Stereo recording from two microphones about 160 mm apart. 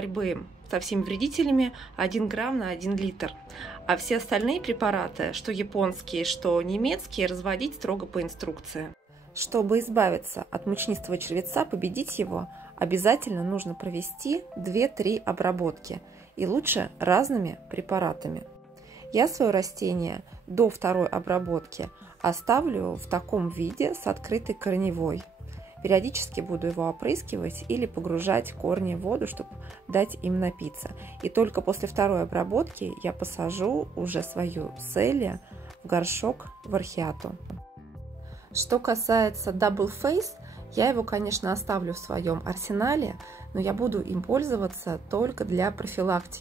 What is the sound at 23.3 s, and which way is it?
Speech, 10° right (ahead or behind).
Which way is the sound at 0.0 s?
Centre (ahead or behind).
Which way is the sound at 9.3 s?
15° right (ahead or behind).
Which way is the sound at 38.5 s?
20° right (ahead or behind).